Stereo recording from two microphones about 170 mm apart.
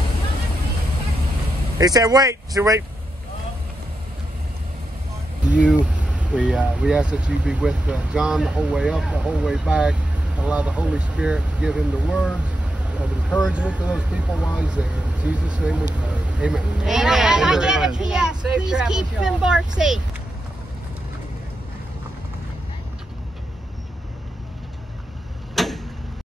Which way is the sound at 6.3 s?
5° right (ahead or behind).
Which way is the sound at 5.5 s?
5° right (ahead or behind).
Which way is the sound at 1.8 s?
20° right (ahead or behind).